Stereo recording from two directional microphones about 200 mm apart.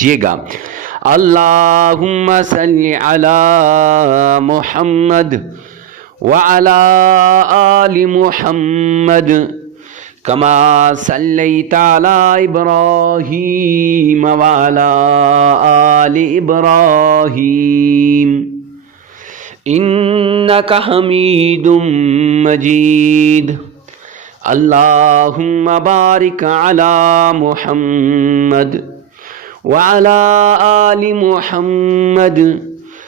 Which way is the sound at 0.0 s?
40° right (ahead or behind).